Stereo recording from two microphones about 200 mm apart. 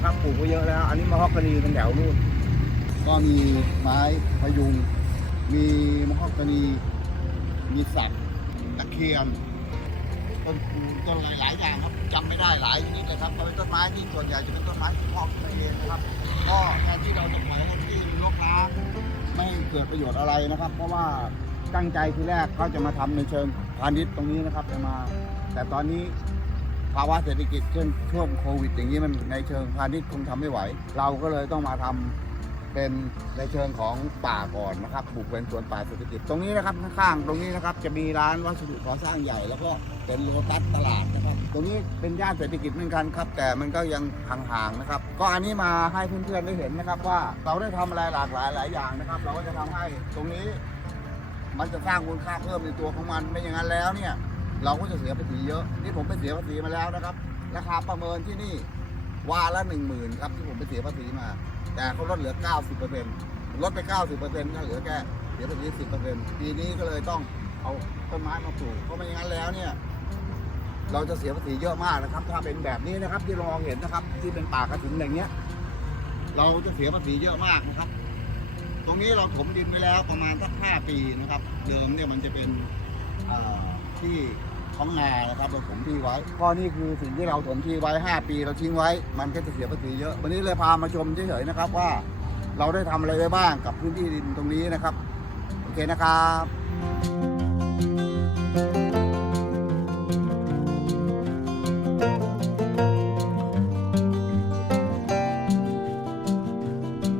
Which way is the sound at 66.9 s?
5° right (ahead or behind).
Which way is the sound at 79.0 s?
35° left (ahead or behind).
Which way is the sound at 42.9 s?
Centre (ahead or behind).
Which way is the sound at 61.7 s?
Centre (ahead or behind).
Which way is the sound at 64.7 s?
Centre (ahead or behind).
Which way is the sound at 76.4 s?
35° left (ahead or behind).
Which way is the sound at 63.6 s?
Centre (ahead or behind).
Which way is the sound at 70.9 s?
Centre (ahead or behind).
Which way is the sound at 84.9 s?
35° left (ahead or behind).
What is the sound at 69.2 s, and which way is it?
Speech, 5° right (ahead or behind).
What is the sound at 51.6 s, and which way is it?
Speech, centre (ahead or behind).